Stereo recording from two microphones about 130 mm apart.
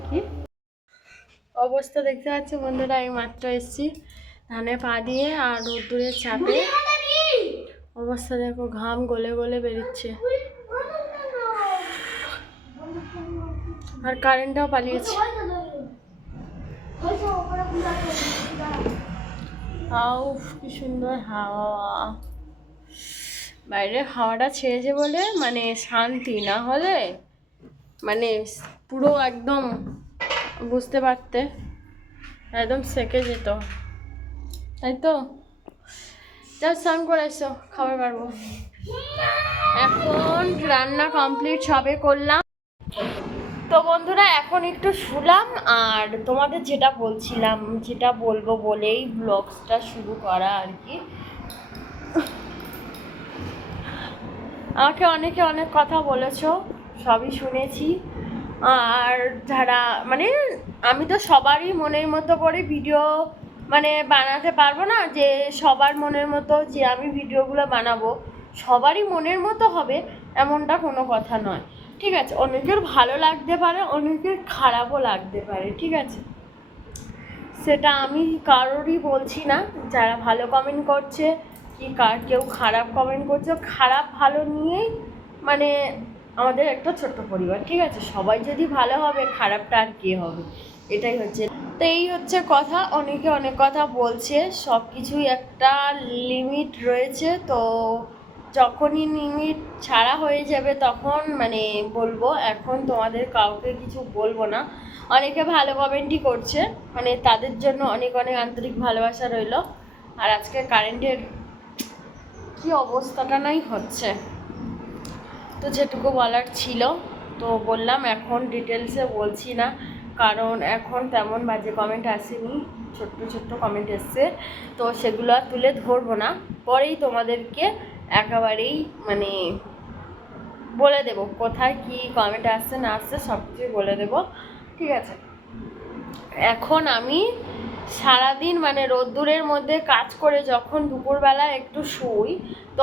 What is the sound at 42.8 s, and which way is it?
A woman's voice, centre (ahead or behind).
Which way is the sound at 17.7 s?
5° left (ahead or behind).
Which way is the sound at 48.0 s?
5° left (ahead or behind).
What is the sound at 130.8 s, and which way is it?
A woman's voice, 15° left (ahead or behind).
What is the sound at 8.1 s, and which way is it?
Speech, 15° left (ahead or behind).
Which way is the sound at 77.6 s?
10° left (ahead or behind).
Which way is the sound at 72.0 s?
10° left (ahead or behind).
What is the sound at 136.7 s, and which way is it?
A woman's voice, 10° left (ahead or behind).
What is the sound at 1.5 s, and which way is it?
A woman's voice, centre (ahead or behind).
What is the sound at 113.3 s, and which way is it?
A woman's voice, 5° left (ahead or behind).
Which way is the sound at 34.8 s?
Centre (ahead or behind).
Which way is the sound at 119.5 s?
10° left (ahead or behind).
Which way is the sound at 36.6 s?
5° left (ahead or behind).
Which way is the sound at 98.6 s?
Centre (ahead or behind).